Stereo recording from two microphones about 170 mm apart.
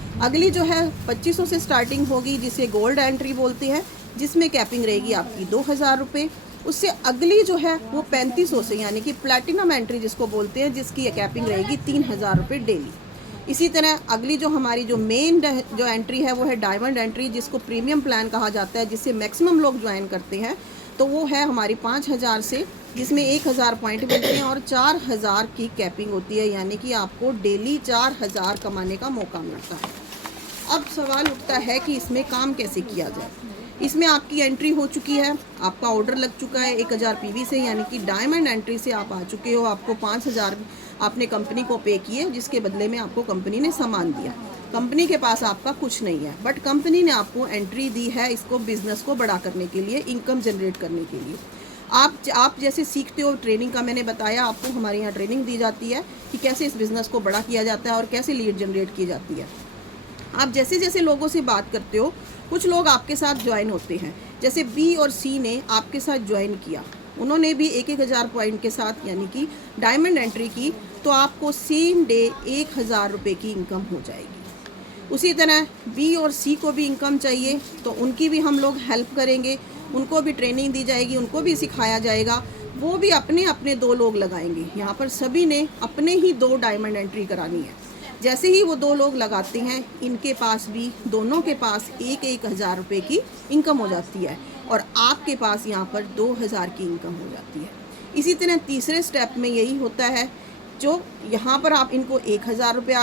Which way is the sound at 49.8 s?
65° right (ahead or behind).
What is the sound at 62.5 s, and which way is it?
A woman's voice, 60° right (ahead or behind).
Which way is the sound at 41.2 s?
65° right (ahead or behind).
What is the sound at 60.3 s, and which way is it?
A woman's voice, 60° right (ahead or behind).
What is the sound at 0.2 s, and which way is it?
A woman's voice, 65° right (ahead or behind).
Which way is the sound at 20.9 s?
65° right (ahead or behind).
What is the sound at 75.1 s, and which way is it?
A woman's voice, 60° right (ahead or behind).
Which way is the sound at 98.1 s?
60° right (ahead or behind).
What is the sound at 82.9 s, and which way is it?
A woman's voice, 60° right (ahead or behind).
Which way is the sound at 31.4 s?
60° right (ahead or behind).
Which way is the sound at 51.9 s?
60° right (ahead or behind).